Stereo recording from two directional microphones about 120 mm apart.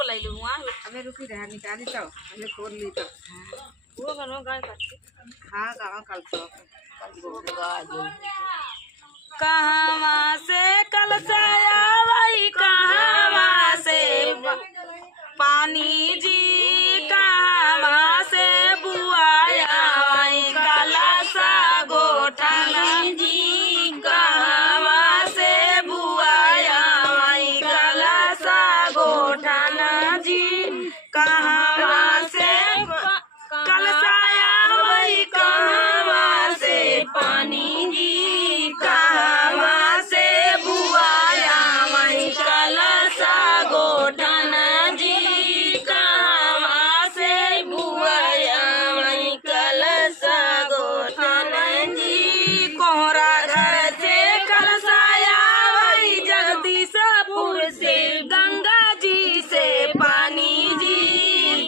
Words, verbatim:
लाई लूं वहां हमें रुकी रहा निकाली तो हमें खोल ली तो वो बनो गाय काटती हां गावा कल तो कहां से कल से आवई कहां से पानी जी कहां से बुआया आई कलसा गोठाना जी कहां से बुआया आई कलसा गोठाना जी कहां से कलसा आई कहां से पानी जी कहां से बुआया आई कलसा गोठाना जी कहां से बुआया आई कलसा गोठाना जी कोहरा घर से कलसाया आई जगदीशपुर से गंगा जी से पानी जी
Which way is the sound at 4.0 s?
40° left (ahead or behind).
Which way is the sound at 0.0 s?
35° left (ahead or behind).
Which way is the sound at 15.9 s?
25° left (ahead or behind).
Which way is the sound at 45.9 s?
30° left (ahead or behind).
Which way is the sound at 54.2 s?
25° left (ahead or behind).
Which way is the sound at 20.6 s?
25° left (ahead or behind).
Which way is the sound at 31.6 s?
30° left (ahead or behind).